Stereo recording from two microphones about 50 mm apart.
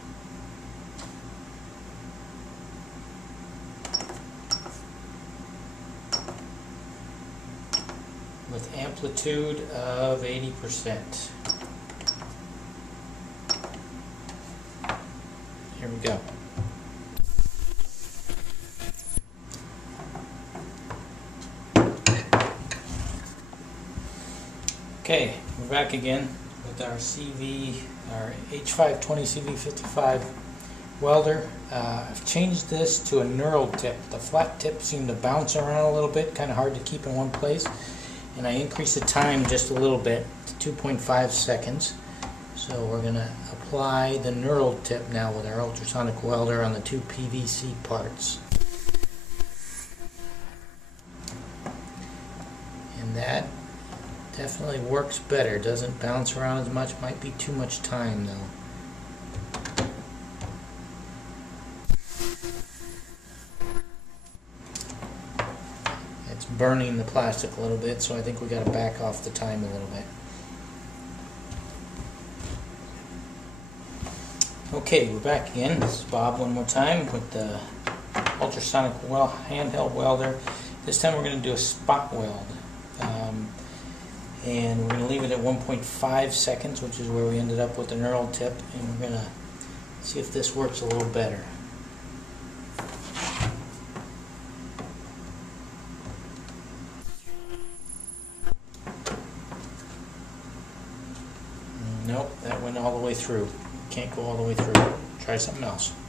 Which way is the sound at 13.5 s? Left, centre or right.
Centre.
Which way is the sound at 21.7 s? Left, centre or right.
Centre.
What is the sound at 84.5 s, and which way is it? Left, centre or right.
Speech, centre.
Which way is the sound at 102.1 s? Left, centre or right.
Centre.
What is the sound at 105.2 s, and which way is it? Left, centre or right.
Speech, centre.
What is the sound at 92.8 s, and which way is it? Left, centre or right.
Wood, centre.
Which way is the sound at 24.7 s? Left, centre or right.
Centre.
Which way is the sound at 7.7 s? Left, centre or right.
Centre.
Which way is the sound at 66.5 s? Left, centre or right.
Centre.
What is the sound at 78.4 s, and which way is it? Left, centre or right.
Speech, centre.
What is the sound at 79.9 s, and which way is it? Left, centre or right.
Speech, centre.